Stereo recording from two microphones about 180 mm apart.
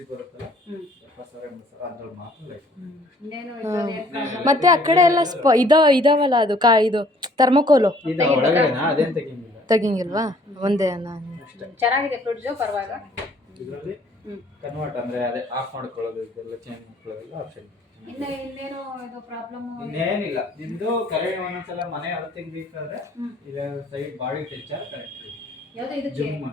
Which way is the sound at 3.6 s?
15° right (ahead or behind).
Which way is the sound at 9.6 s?
20° right (ahead or behind).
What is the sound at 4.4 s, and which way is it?
A woman's voice, 20° right (ahead or behind).